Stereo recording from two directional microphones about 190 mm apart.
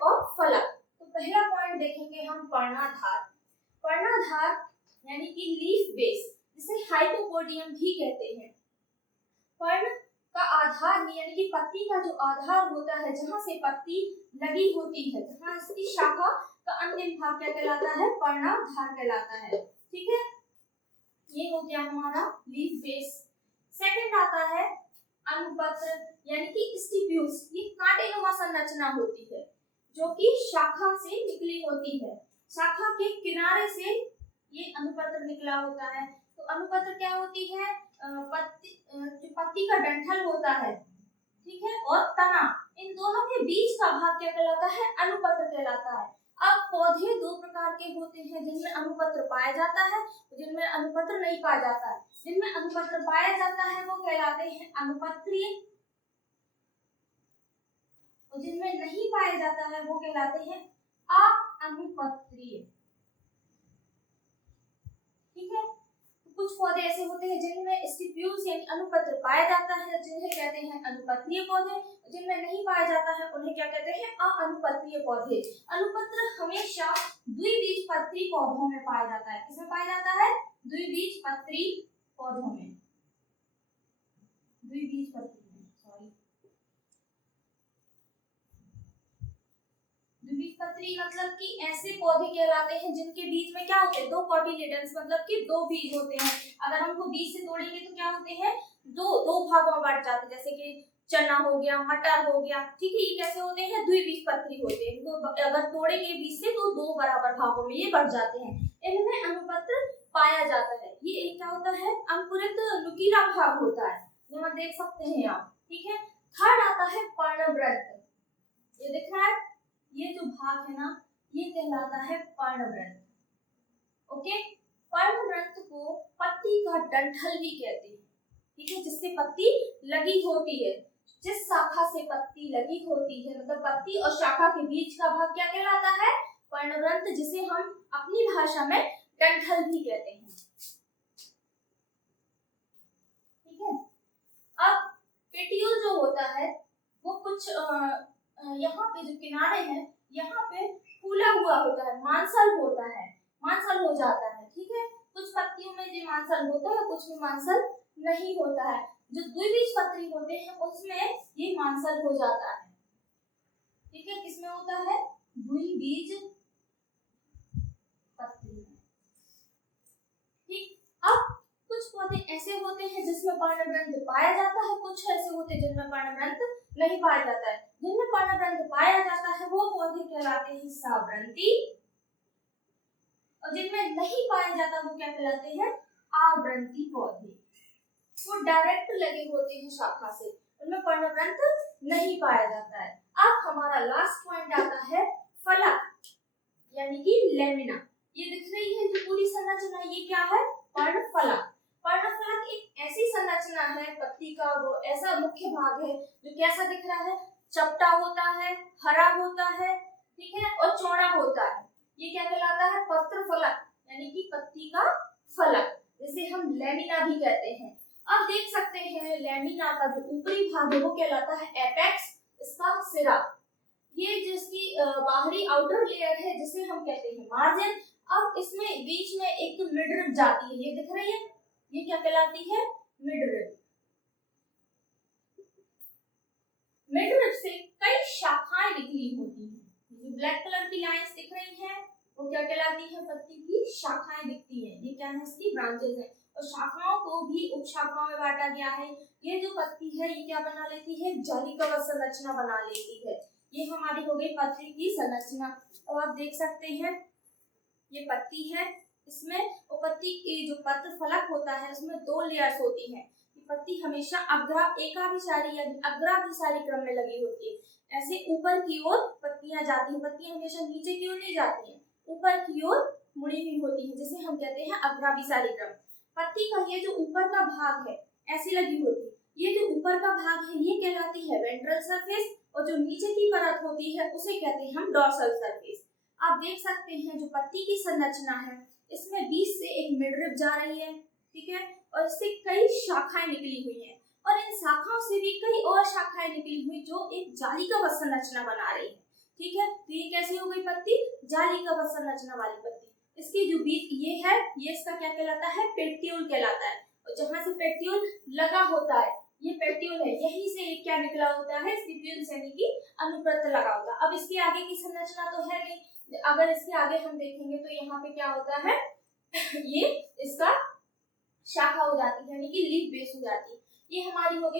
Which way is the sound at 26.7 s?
Centre (ahead or behind).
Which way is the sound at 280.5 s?
15° right (ahead or behind).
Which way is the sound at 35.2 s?
Centre (ahead or behind).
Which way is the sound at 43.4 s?
Centre (ahead or behind).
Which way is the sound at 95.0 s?
Centre (ahead or behind).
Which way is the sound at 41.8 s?
Centre (ahead or behind).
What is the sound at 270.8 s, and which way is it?
A woman's voice, 15° right (ahead or behind).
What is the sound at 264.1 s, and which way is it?
A woman's voice, 15° right (ahead or behind).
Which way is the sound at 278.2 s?
15° right (ahead or behind).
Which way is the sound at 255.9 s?
5° right (ahead or behind).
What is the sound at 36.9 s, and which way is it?
A woman's voice, 5° right (ahead or behind).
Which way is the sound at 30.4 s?
Centre (ahead or behind).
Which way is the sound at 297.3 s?
15° right (ahead or behind).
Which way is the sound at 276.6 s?
Centre (ahead or behind).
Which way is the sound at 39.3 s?
Centre (ahead or behind).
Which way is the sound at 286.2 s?
10° right (ahead or behind).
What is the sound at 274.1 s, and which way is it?
A woman's voice, 10° right (ahead or behind).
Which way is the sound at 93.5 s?
15° right (ahead or behind).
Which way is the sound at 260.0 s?
15° right (ahead or behind).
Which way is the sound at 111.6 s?
10° right (ahead or behind).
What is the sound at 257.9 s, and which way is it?
A woman's voice, 15° right (ahead or behind).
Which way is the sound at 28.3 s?
15° right (ahead or behind).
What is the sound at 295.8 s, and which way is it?
A woman's voice, 15° right (ahead or behind).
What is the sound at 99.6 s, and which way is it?
A woman's voice, centre (ahead or behind).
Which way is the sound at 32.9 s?
Centre (ahead or behind).